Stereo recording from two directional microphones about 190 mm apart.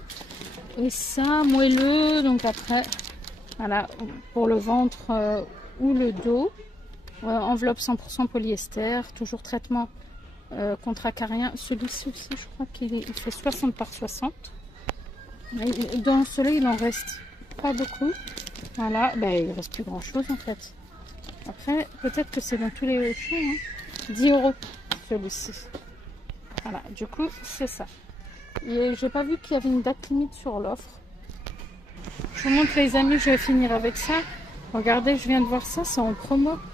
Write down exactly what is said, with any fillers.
Et ça, moelleux, donc après, voilà, pour le ventre euh, ou le dos. Euh, enveloppe cent pour cent polyester, toujours traitement euh, contre acarien. Celui-ci aussi, je crois qu'il il fait soixante par soixante. Et dans celui-là, il en reste pas beaucoup. Voilà, ben, il reste plus grand chose en fait. Après, peut-être que c'est dans tous les choux, hein. dix euros celui-ci. Voilà, du coup, c'est ça. Et j'ai pas vu qu'il y avait une date limite sur l'offre. Je vous montre les amis, je vais finir avec ça. Regardez, je viens de voir ça, c'est en promo.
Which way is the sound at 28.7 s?
25° left (ahead or behind).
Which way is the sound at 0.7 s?
30° left (ahead or behind).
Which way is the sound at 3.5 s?
10° left (ahead or behind).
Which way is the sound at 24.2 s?
25° left (ahead or behind).